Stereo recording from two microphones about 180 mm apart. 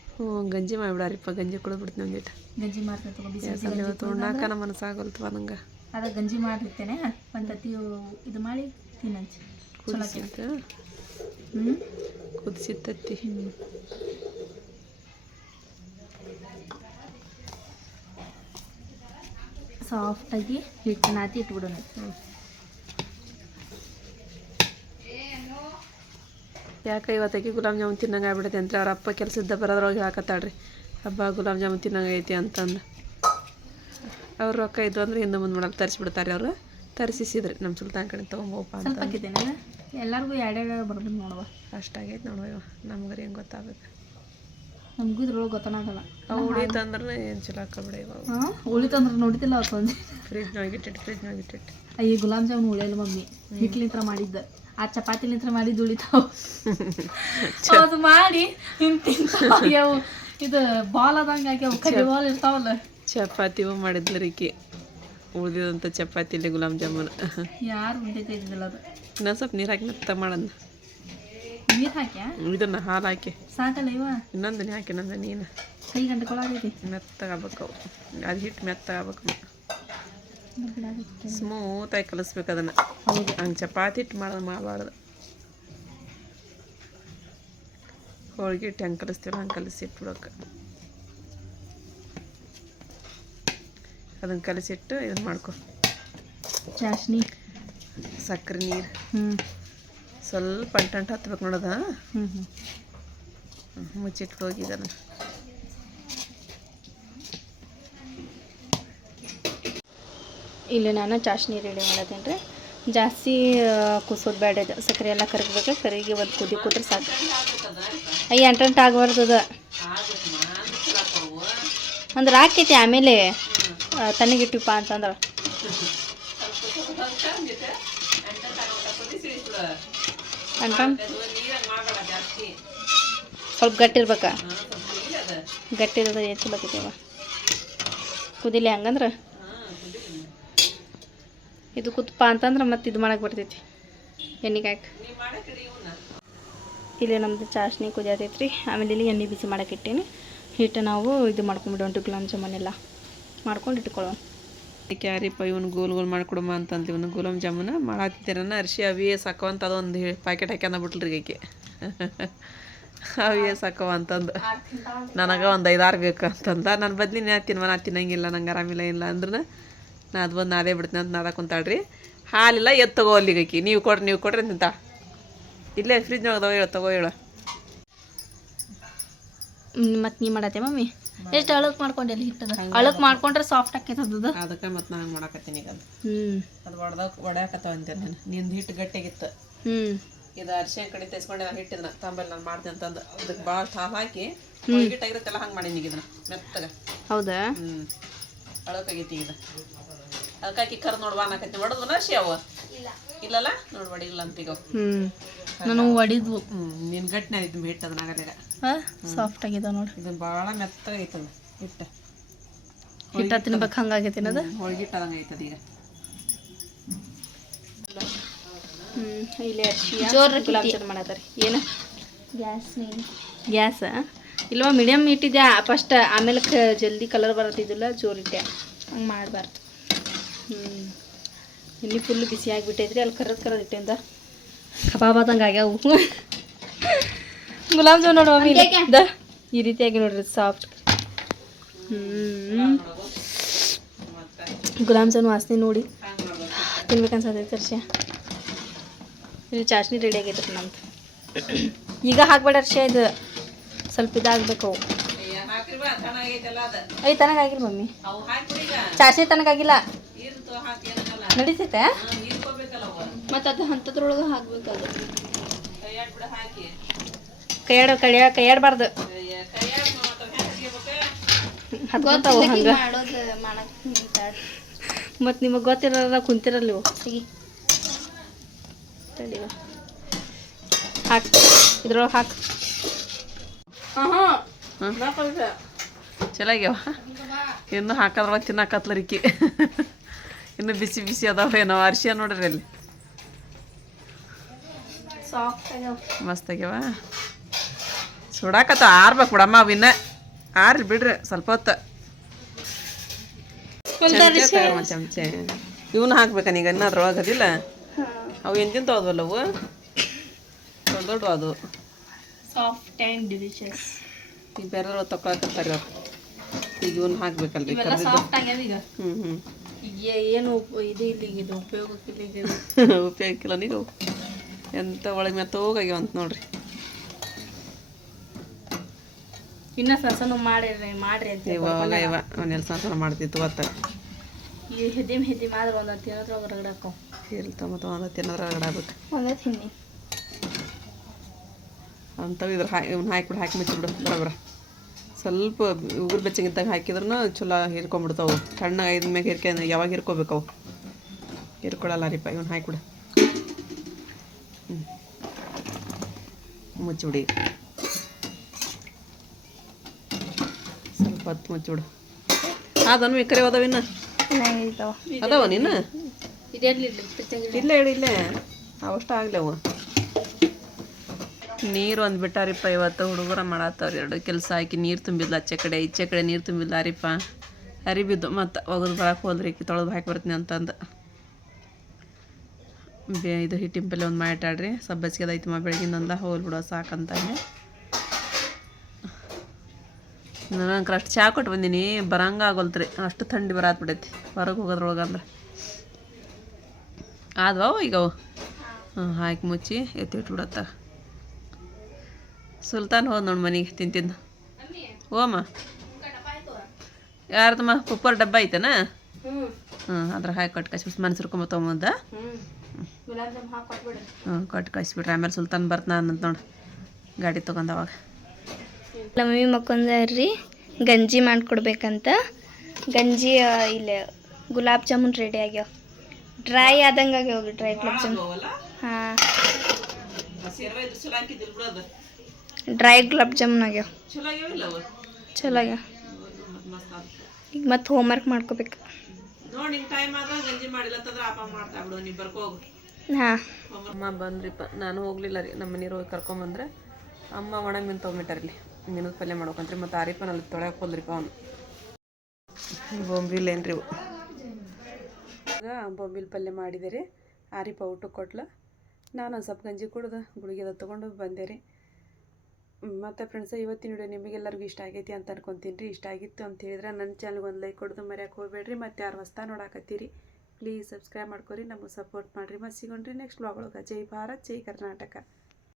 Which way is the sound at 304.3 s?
Centre (ahead or behind).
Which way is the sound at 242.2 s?
5° right (ahead or behind).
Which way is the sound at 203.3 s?
5° right (ahead or behind).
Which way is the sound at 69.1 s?
30° right (ahead or behind).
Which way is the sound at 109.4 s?
60° right (ahead or behind).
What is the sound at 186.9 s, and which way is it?
Speech, 35° right (ahead or behind).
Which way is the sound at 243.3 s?
5° left (ahead or behind).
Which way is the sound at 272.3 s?
10° right (ahead or behind).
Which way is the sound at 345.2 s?
15° right (ahead or behind).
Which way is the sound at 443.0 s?
5° right (ahead or behind).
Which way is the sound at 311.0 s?
Centre (ahead or behind).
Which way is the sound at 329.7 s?
75° right (ahead or behind).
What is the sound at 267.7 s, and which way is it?
Speech, 10° right (ahead or behind).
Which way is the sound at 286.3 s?
Centre (ahead or behind).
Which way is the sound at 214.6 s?
20° right (ahead or behind).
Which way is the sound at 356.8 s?
15° right (ahead or behind).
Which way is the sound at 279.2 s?
10° right (ahead or behind).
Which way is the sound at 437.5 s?
10° right (ahead or behind).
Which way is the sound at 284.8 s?
Centre (ahead or behind).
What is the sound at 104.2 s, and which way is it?
Speech, 10° right (ahead or behind).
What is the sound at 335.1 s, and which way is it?
Speech, 70° right (ahead or behind).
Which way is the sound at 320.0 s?
70° right (ahead or behind).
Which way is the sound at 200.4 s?
5° right (ahead or behind).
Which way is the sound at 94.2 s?
10° right (ahead or behind).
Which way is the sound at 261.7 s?
20° right (ahead or behind).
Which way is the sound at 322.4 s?
10° right (ahead or behind).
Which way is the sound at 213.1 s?
Centre (ahead or behind).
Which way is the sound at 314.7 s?
Centre (ahead or behind).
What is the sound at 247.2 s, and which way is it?
Speech, 5° left (ahead or behind).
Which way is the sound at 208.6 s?
Centre (ahead or behind).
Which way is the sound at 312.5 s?
45° right (ahead or behind).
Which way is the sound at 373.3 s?
10° right (ahead or behind).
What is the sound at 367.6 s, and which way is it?
Speech, 10° right (ahead or behind).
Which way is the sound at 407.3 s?
Centre (ahead or behind).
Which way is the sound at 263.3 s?
35° left (ahead or behind).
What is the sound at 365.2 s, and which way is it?
Speech, 5° right (ahead or behind).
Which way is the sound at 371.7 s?
5° right (ahead or behind).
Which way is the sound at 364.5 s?
15° left (ahead or behind).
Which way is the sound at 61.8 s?
25° right (ahead or behind).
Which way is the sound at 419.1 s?
5° right (ahead or behind).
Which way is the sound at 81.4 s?
10° right (ahead or behind).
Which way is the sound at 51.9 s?
15° right (ahead or behind).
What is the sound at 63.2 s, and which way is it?
Speech, 25° right (ahead or behind).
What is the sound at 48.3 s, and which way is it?
A woman's voice, 15° right (ahead or behind).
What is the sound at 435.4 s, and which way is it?
A woman's voice, 10° right (ahead or behind).